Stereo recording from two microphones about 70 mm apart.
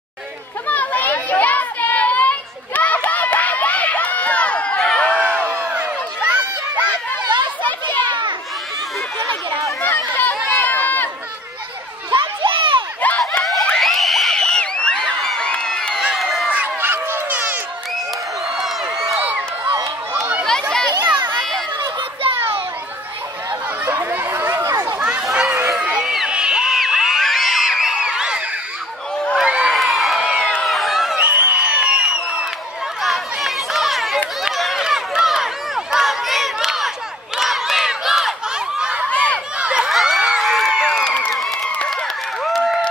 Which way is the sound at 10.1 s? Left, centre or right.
Left.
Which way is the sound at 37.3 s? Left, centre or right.
Centre.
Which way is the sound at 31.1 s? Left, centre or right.
Right.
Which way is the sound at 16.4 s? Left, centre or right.
Right.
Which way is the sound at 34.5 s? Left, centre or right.
Centre.